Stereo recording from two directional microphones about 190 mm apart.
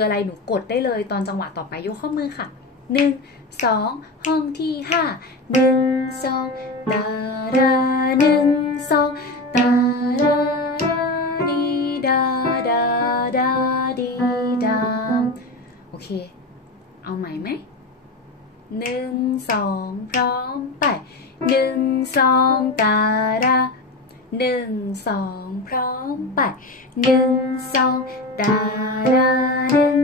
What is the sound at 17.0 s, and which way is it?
A woman's voice, 55° left (ahead or behind).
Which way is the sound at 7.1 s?
55° left (ahead or behind).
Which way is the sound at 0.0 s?
60° left (ahead or behind).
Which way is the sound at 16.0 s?
60° left (ahead or behind).